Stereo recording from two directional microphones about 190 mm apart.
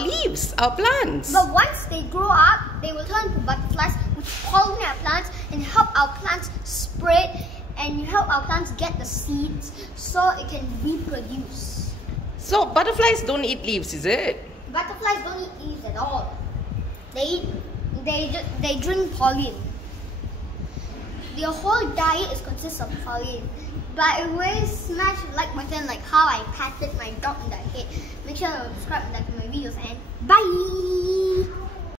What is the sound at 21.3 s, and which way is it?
A child's voice, centre (ahead or behind).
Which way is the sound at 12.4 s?
Centre (ahead or behind).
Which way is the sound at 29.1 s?
10° left (ahead or behind).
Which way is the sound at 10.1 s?
10° left (ahead or behind).